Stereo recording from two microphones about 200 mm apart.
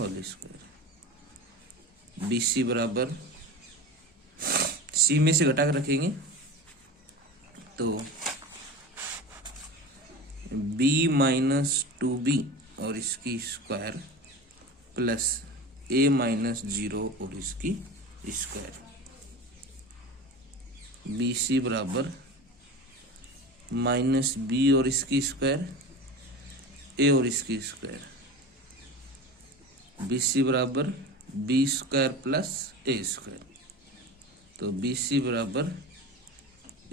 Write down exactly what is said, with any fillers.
Whole square. B C बराबर सी में से घटा कर रखेंगे तो बी माइनस टू बी और इसकी स्क्वायर प्लस ए माइनस जीरो और इसकी स्क्वायर। बी सी बराबर माइनस बी और इसकी स्क्वायर ए और इसकी स्क्वायर। बी सी बराबर बी स्क्वायर प्लस ए स्क्वायर। तो बी सी बराबर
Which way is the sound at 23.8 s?
55° right (ahead or behind).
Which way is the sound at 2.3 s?
55° right (ahead or behind).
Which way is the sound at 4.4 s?
50° right (ahead or behind).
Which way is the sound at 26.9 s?
55° right (ahead or behind).